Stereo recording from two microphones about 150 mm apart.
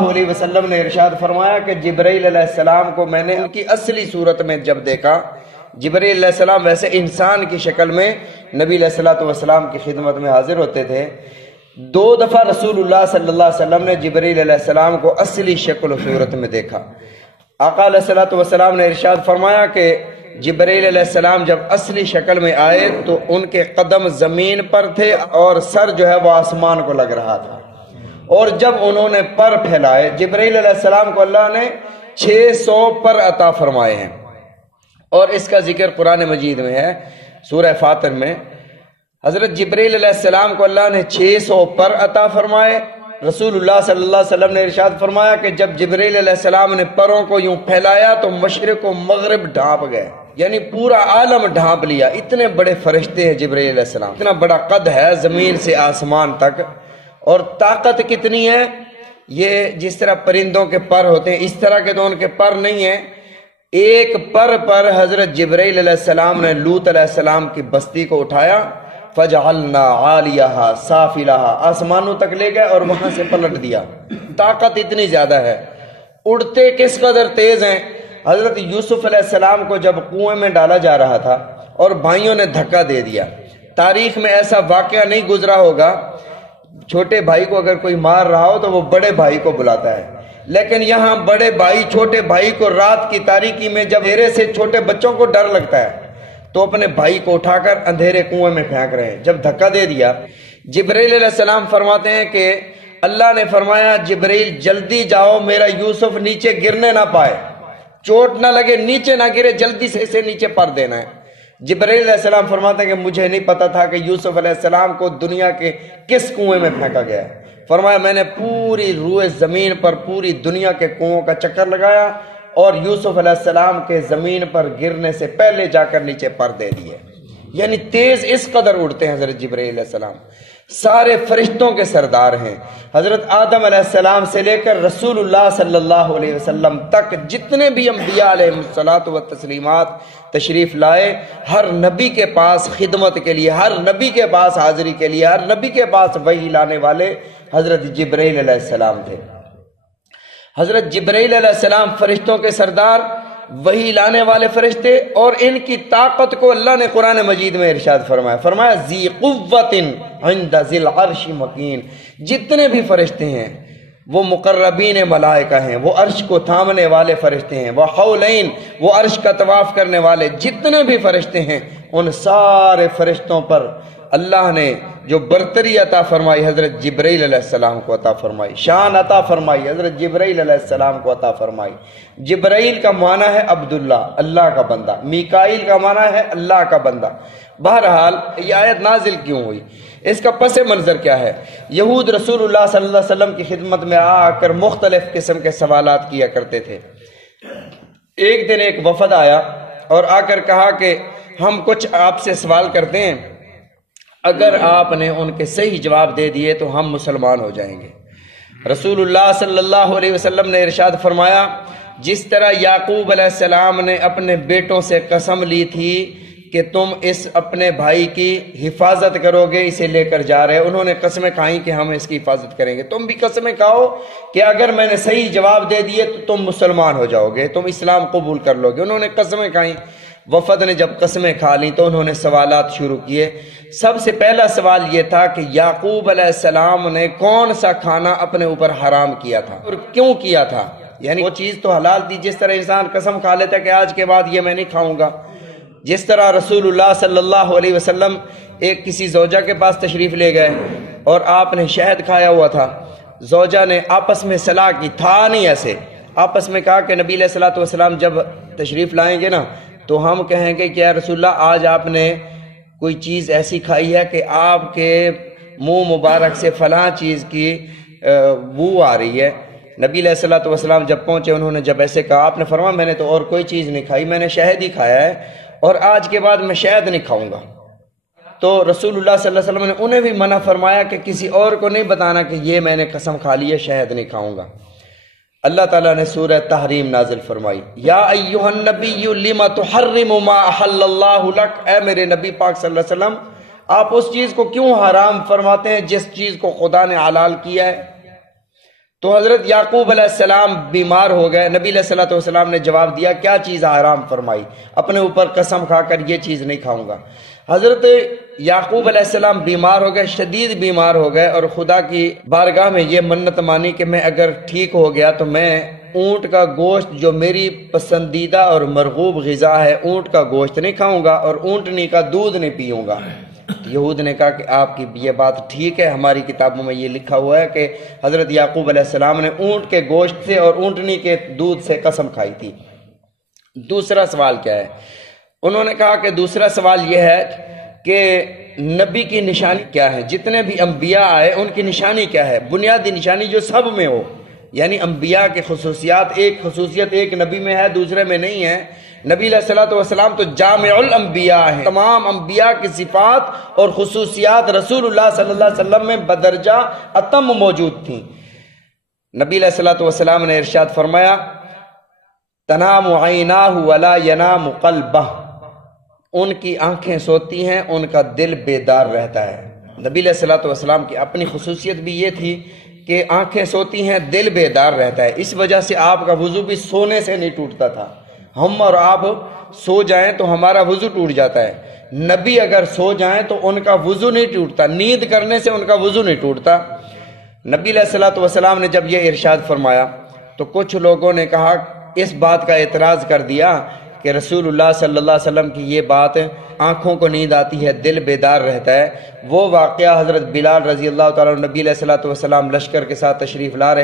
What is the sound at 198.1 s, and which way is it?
A man's voice, 50° right (ahead or behind).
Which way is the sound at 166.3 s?
40° right (ahead or behind).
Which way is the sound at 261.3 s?
40° right (ahead or behind).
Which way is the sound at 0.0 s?
55° right (ahead or behind).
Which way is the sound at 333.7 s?
45° right (ahead or behind).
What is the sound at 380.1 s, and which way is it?
A man's voice, 45° right (ahead or behind).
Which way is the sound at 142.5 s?
40° right (ahead or behind).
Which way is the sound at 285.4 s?
45° right (ahead or behind).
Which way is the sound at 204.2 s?
45° right (ahead or behind).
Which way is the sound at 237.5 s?
45° right (ahead or behind).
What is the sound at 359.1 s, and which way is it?
A man's voice, 45° right (ahead or behind).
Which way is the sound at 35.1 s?
45° right (ahead or behind).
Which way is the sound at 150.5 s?
40° right (ahead or behind).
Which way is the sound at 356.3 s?
40° right (ahead or behind).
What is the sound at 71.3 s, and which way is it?
A man's voice, 45° right (ahead or behind).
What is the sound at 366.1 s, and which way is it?
A man's voice, 40° right (ahead or behind).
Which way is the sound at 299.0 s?
45° right (ahead or behind).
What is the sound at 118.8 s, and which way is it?
A man's voice, 40° right (ahead or behind).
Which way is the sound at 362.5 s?
45° right (ahead or behind).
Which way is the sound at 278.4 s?
40° right (ahead or behind).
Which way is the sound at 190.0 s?
45° right (ahead or behind).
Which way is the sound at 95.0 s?
40° right (ahead or behind).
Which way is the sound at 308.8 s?
45° right (ahead or behind).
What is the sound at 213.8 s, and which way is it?
Speech, 50° right (ahead or behind).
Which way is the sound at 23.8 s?
40° right (ahead or behind).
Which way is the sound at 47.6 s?
45° right (ahead or behind).